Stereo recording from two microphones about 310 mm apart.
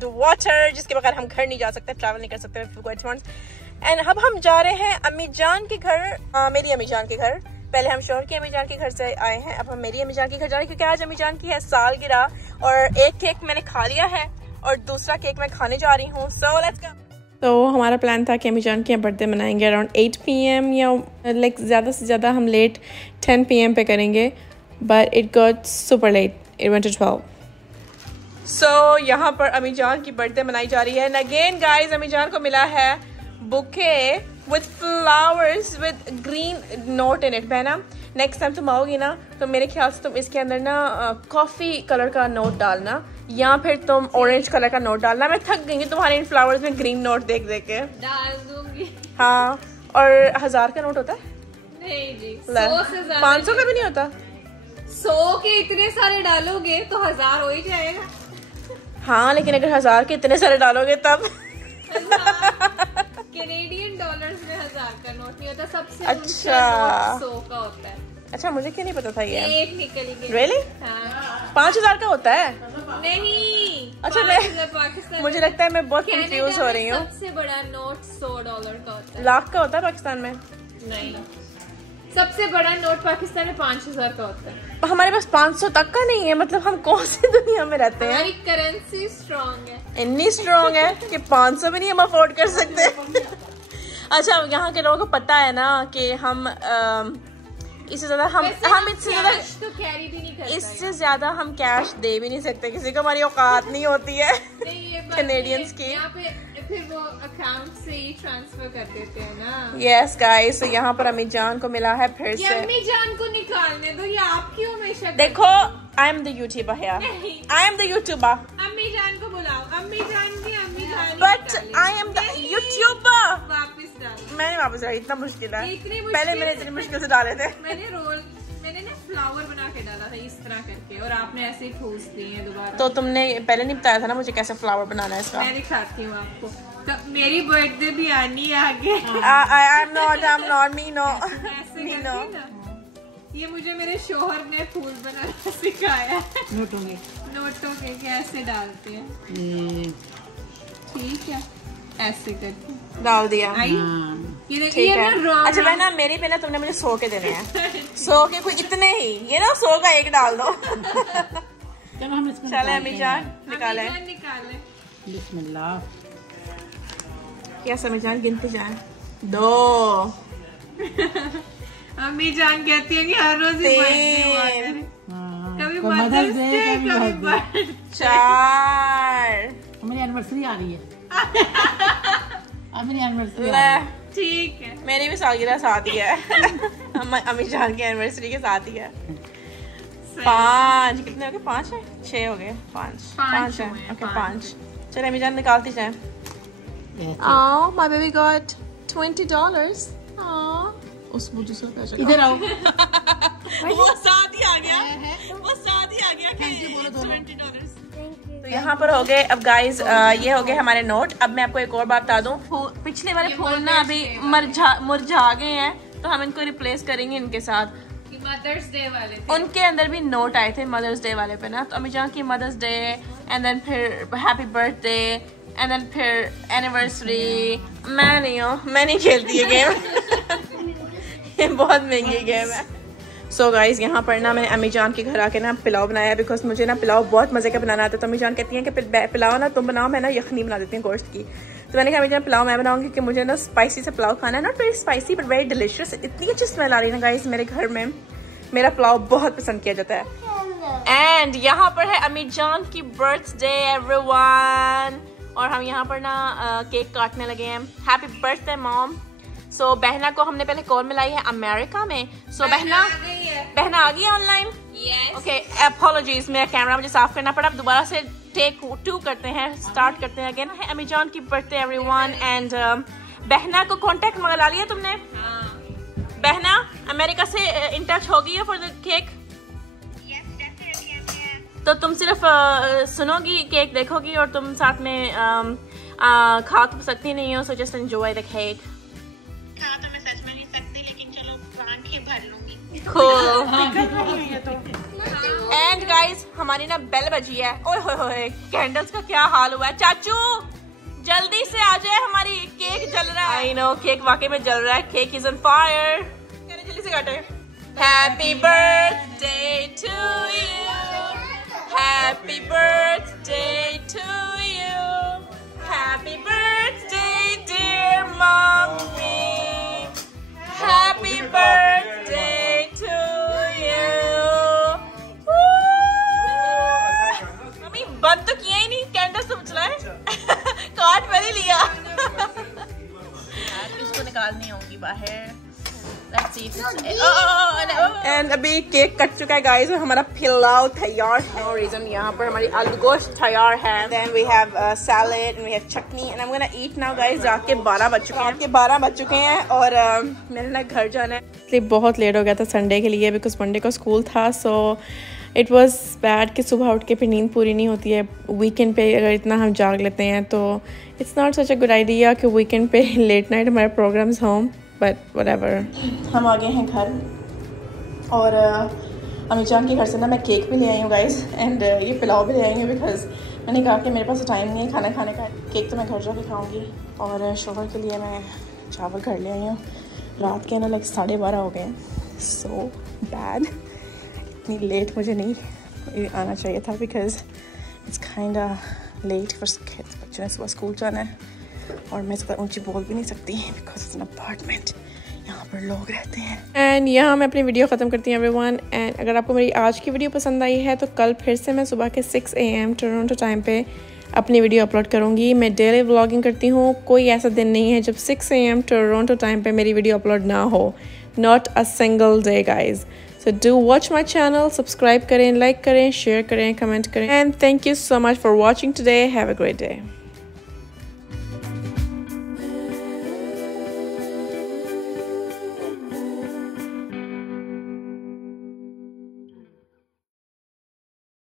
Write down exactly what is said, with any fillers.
Water, जिसके बगैर हम घर नहीं जा सकते, ट्रैवल नहीं कर सकते। एंड अब हम जा रहे हैं अम्मी जान के घर, आ, मेरी अम्मी जान के घर। पहले हम शोहर की अम्मी जान के घर से आए हैं, अब हम मेरी अम्मी जान के घर जा रहे हैं, क्योंकि आज अम्मी जान की है सालगिरह। और एक केक मैंने खा लिया है और दूसरा केक मैं खाने जा रही हूँ। So let's go. तो हमारा प्लान था कि अम्मी जान के यहाँ बर्थडे मनाएंगे अराउंड एट पी एम या लाइक ज़्यादा से ज़्यादा हम लेट टेन पी एम पे करेंगे, but it got super late, it went to twelve. सो यहाँ पर अम्मी जान की बर्थडे मनाई जा रही है। एंड अगेन गाइज, अम्मी जान को मिला है bouquet with flowers with green note in it। बहना नेक्स्ट टाइम तुम आओगी ना तो मेरे ख्याल से तुम इसके अंदर ना कॉफ़ी कलर का नोट डालना या फिर तुम ऑरेंज कलर का नोट डालना। मैं थक गई तुम्हारे इन फ्लावर्स में ग्रीन नोट देख देख के। डाल दूंगी। हाँ, और हजार का नोट होता है? नहीं जी, पाँच सौ का भी नहीं होता। सौ के इतने सारे डालोगे तो हजार हो ही जाएगा। हाँ, लेकिन अगर हजार के इतने सारे डालोगे तब कैनेडियन डॉलर्स में हजार का नोट नहीं होता, सबसे अच्छा सौ का होता है। अच्छा, मुझे क्यों नहीं पता था ये। एक निकली गई। Really? हाँ। पाँच हजार का होता है? नहीं। अच्छा, मैं मुझे लगता है मैं बहुत कंफ्यूज हो रही हूँ। सबसे बड़ा नोट सौ डॉलर का होता है। लाख का होता है पाकिस्तान में? नहीं, सबसे बड़ा नोट पाकिस्तान में पाँच हजार का होता है। हमारे पास पाँच सौ तक का नहीं है, मतलब हम कौन सी दुनिया में रहते हैं? हमारी करेंसी स्ट्रॉन्ग है, इतनी स्ट्रॉन्ग है कि पाँच सौ भी नहीं हम अफोर्ड कर सकते। अच्छा, यहाँ के लोगों को पता है ना कि हम आ, इससे ज्यादा हम हम इससे ज्यादा तो कैरी भी नहीं करते, इससे ज्यादा हम कैश दे भी नहीं सकते किसी को, हमारी औकात नहीं होती है कैनेडियंस की। यहाँ पे फिर वो अकाउंट से ही ट्रांसफर कर देते हैं ना। यस गाइस, so यहाँ पर अम्मी जान को मिला है फिर से। अम्मी जान को निकालने दो, ये आप क्यों हमेशा देखो। I am the YouTuber here, I am the YouTuber. अम्मी जान को बुलाओ, अम्मी जान की अम्मी जान। But I am the YouTuber. वापस डालो। मैंने वापस डाली, इतना मुश्किल है। पहले मैंने इतनी मुश्किल से डाले थे। मैंने रोल मैंने ना फ्लावर बना के डाला था इस तरह करके, और आपने ऐसे ही ठूस दिए दोबारा। तो तुमने पहले नहीं बताया था ना मुझे कैसे फ्लावर बनाना है इसका। मैं दिखाती हूँ आपको। तो मेरी बर्थडे भी आनी है आगे। I am not I am not me know me know. ये मुझे मेरे शोहर ने फूल बनाना सिखाया। नोटों में नोटों के कैसे डालते हैं, ठीक है, ऐसे करके डाल दिया। ये ठीक है। अच्छा बहना, मेरे पे ना तुमने मुझे सौ के देने हैं। सौ के कोई इतने ही, ये ना सौ का एक डाल दो। चले अम्मी जान निकाले निकाले। बिस्मिल्लाह। क्या अम्मी जान गिनते जाए। दो। अम्मी जान कहती है कि हर रोज तीन, कभी मदर्स डे, कभी चार। हमारी एनिवर्सरी आ रही है। मेरी एनिवर्सरी ठीक है, मेरी भी सालगिरह साथ ही है। अम्मी जान की एनिवर्सरी के साथ ही है। पाँच, कितने हो गए? पाँच है, छह हो गए, पाँच पाँच है। ओके पाँच। चलो अम्मी जान निकालती जाए। Oh, my baby got twenty dollars. Oh, उस मुझे से पैसा इधर आओ। वो साथ ही आ गया, वो साथ ही आ गया कि twenty dollars। तो यहाँ पर हो गए। अब गाइज ये हो गए हमारे नोट। अब मैं आपको एक और बात बता दूं, पिछले वाले फूल ना अभी मुरझा मुरझा गए हैं, तो हम इनको रिप्लेस करेंगे इनके साथ। मदर्स डे वाले थे। उनके अंदर भी नोट आए थे मदर्स डे वाले पे ना, तो अम्मी जान की मदर्स डे एंड देन फिर हैप्पी बर्थडे एंड देन फिर एनिवर्सरी। मैं नहीं हूँ, मैं नहीं खेलती ये गेम ये बहुत महंगी गेम है। सो so गाइज यहाँ पर ना मैंने अम्मी जान के घर आके ना पुलाव बनाया, बिकॉज मुझे ना पुलाव बहुत मज़े का बनाना आता है। तो अम्मी जान कहती हैं कि पुलाव ना तुम बनाओ, मैं ना यखनी बना देती हूँ गोश्त की। तो मैंने कहा अम्मी जान पुलाव मैं बनाऊंगी कि मुझे ना स्पाइसी से पुलाव खाना है, not very spicy but very delicious. इतनी अच्छी स्मेल आ रही है ना गाइज, मेरे घर में मेरा पुलाव बहुत पसंद किया जाता है। एंड यहाँ पर है अम्मी जान की बर्थडे एवरीवन, और हम यहाँ पर ना केक काटने लगे हैं। Happy birthday mom. सो so, बहना को हमने पहले कॉल मिलाई है अमेरिका में। सो so, बहना बहना आ गई है ऑनलाइन। ओके अपोलॉजीज, मेरा कैमरा मुझे साफ करना पड़ा। अब दोबारा से टेक टू करते हैं, स्टार्ट करते हैं अगेन। है अम्मी जान की बर्थडे एवरीवन एंड बहना को कांटेक्ट मंगा लिया तुमने? हाँ। बहना अमेरिका से इन टच हो गई है फॉर द केक? तो तुम सिर्फ uh, सुनोगी, केक देखोगी और तुम साथ में um, uh, खा तो सकती नहीं हो। So just enjoy the cake. खा तो मैं सच में नहीं सकती, लेकिन चलो प्राण के भर लूंगी। cool. एंड गाइस हमारी ना बेल बजी है। ओए होए होए, कैंडल्स का क्या हाल हुआ है। चाचू जल्दी से आ जाए, हमारी केक जल रहा है। आई नो केक वाकई में जल रहा है। Cake is on fire. जल्दी से काटे। Happy birthday to you, happy birthday to you, happy birthday dear mummy, happy birthday to you. Mummy बंद तो किया ही नहीं, कैंडल्स तो चलाए काट मैंने लिया। इसको निकालनी होगी बाहर। Let's see. एंड अभी केक कट चुका है गाइस और हमारा पुलाव तैयार है। No reason यहाँ पर हमारी आलू गोश्त तैयार है। Then we have uh, salad and we have chutney and I'm gonna eat now guys। रात के बारह बज चुके हैं रात के बारह बज चुके हैं और uh, मैंने ना घर जाना है, इसलिए बहुत लेट हो गया था संडे के लिए, बिकॉज मंडे को स्कूल था। सो इट वॉज बैड कि सुबह उठ के फिर नींद पूरी नहीं होती है। वीकेंड पे अगर इतना हम जाग लेते हैं तो it's not such a good idea कि वीकेंड पे लेट नाइट हमारे प्रोग्राम्स हों, बट व्हाटएवर। हम आ गए हैं घर और अम्मी जान के घर से ना मैं केक भी ले आई हूँ गाइस एंड ये पुलाव भी ले आई हूँ, बिकॉज मैंने कहा कि मेरे पास टाइम नहीं है खाना खाने का। केक तो मैं घर जाके खाऊँगी और शोहर के लिए मैं चावल घर ले आई हूँ। रात के ना लाइक साढ़े बारह हो गए हैं। सो बैड, इतनी लेट मुझे नहीं आना चाहिए था, because it's kind late for kids. बच्चों ने सुबह स्कूल जाना है और मैं इसका ऊंची बोल भी नहीं सकती बिकॉज इट्स एन अपार्टमेंट, यहाँ पर लोग रहते हैं। एंड यहाँ मैं अपनी वीडियो ख़त्म करती हूँ एवरीवन। एंड अगर आपको मेरी आज की वीडियो पसंद आई है तो कल फिर से मैं सुबह के six A M Toronto time पे अपनी वीडियो अपलोड करूँगी। मैं डेली व्लॉगिंग करती हूँ, कोई ऐसा दिन नहीं है जब six A M Toronto time पे मेरी वीडियो अपलोड ना हो। Not a single day guys. So do watch my channel, subscribe करें, like करें, share करें, comment करें, and thank you so much for watching today. Have a great day.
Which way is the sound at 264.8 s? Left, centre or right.
Centre.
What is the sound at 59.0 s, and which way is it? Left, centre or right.
A woman's voice, centre.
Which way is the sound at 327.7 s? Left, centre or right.
Centre.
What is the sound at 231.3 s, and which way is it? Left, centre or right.
A woman's voice, centre.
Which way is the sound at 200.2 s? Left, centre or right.
Centre.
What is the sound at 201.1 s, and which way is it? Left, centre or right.
A woman's voice, centre.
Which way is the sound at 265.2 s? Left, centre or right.
Centre.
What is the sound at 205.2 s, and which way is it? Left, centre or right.
Music, centre.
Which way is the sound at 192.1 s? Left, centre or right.
Centre.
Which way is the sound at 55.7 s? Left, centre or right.
Centre.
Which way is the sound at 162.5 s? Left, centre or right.
Centre.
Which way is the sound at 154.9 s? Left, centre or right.
Centre.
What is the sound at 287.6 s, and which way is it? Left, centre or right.
A woman's voice, centre.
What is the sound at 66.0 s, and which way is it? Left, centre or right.
A woman's voice, centre.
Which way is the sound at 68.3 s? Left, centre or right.
Centre.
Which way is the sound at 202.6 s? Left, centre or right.
Centre.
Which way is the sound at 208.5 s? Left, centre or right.
Centre.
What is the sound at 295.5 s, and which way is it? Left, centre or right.
A woman's voice, centre.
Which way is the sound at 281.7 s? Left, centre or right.
Centre.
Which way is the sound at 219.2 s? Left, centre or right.
Centre.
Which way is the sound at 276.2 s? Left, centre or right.
Centre.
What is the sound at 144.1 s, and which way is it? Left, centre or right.
A woman's voice, centre.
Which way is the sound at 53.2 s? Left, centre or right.
Centre.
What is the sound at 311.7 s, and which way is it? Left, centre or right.
Music, centre.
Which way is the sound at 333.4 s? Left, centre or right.
Centre.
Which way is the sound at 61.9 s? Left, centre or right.
Centre.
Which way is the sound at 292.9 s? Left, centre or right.
Centre.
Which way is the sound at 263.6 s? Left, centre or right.
Centre.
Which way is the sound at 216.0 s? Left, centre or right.
Centre.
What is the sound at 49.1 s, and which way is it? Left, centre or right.
A woman's voice, centre.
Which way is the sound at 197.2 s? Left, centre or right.
Centre.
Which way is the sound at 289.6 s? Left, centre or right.
Right.